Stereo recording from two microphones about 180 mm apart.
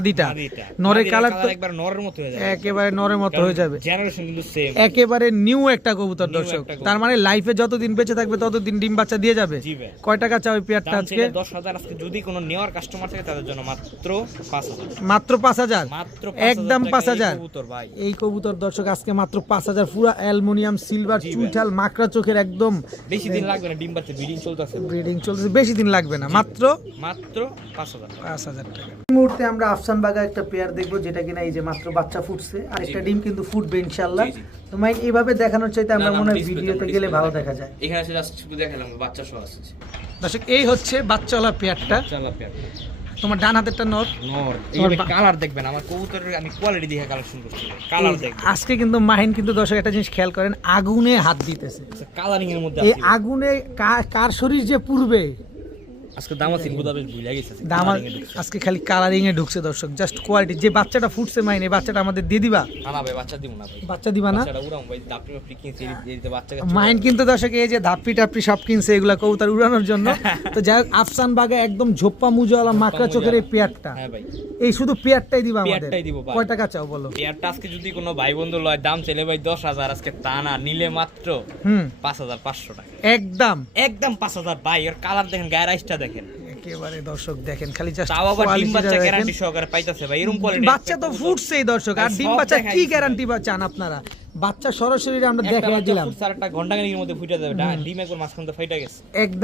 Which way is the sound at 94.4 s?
35° left (ahead or behind).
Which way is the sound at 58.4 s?
Centre (ahead or behind).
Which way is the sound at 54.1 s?
30° left (ahead or behind).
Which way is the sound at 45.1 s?
70° right (ahead or behind).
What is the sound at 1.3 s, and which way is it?
Speech, 45° right (ahead or behind).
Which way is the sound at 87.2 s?
Centre (ahead or behind).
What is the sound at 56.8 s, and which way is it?
A man's voice, 35° right (ahead or behind).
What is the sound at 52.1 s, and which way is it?
A man's voice, 35° right (ahead or behind).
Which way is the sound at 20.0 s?
25° left (ahead or behind).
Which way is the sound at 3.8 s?
50° right (ahead or behind).